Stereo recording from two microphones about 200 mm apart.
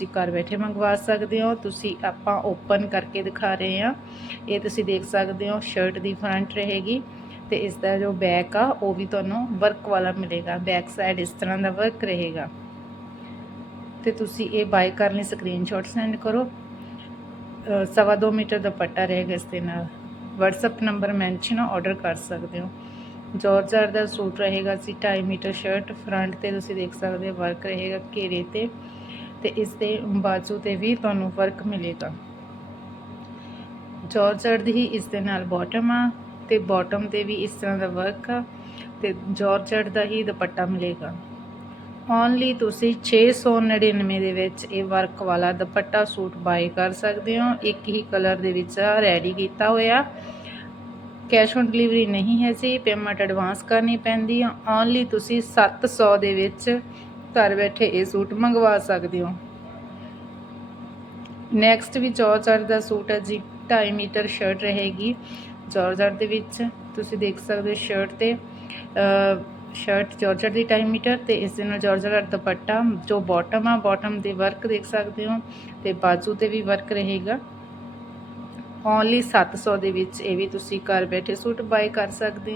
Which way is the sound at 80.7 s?
15° right (ahead or behind).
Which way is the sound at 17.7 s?
5° right (ahead or behind).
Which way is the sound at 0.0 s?
10° right (ahead or behind).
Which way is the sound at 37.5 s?
5° right (ahead or behind).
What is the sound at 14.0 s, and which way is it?
Speech, 10° right (ahead or behind).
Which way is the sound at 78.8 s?
10° right (ahead or behind).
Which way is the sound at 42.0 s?
5° right (ahead or behind).